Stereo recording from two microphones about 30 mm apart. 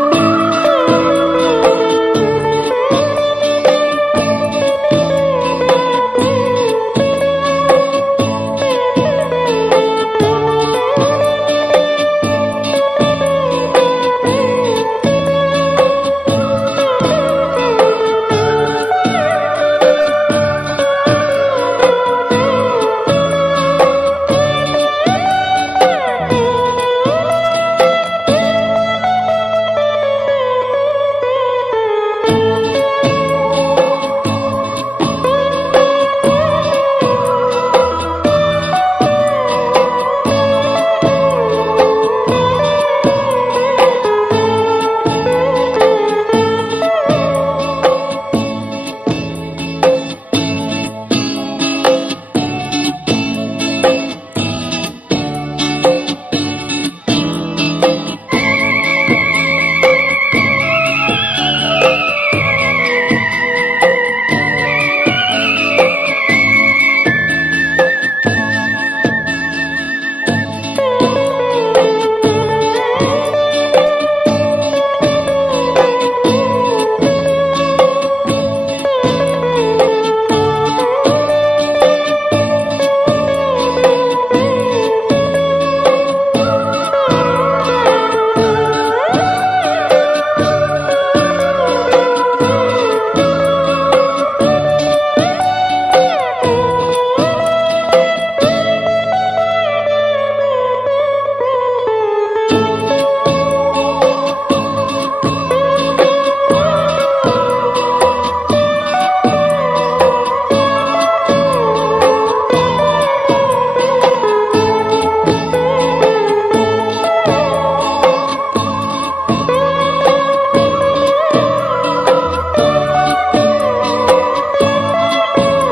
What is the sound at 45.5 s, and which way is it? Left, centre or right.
Music, right.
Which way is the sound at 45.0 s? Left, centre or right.
Right.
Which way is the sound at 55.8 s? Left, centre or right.
Right.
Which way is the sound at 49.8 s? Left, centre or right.
Right.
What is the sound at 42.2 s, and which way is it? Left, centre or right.
Music, right.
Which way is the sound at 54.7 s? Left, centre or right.
Right.